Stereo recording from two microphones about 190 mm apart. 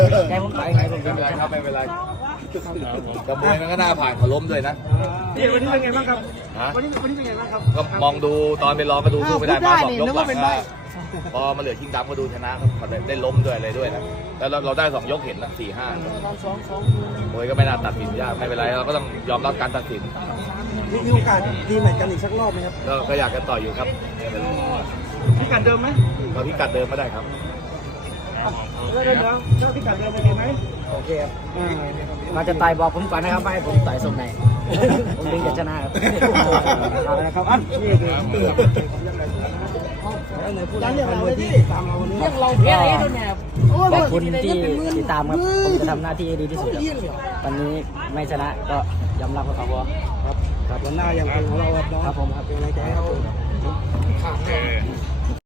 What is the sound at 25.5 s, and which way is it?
Speech, 60° right (ahead or behind).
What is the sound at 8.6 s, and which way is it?
A man's voice, 10° right (ahead or behind).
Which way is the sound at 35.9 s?
40° right (ahead or behind).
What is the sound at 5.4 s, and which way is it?
A man's voice, 55° right (ahead or behind).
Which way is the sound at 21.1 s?
35° left (ahead or behind).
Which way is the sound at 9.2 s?
Centre (ahead or behind).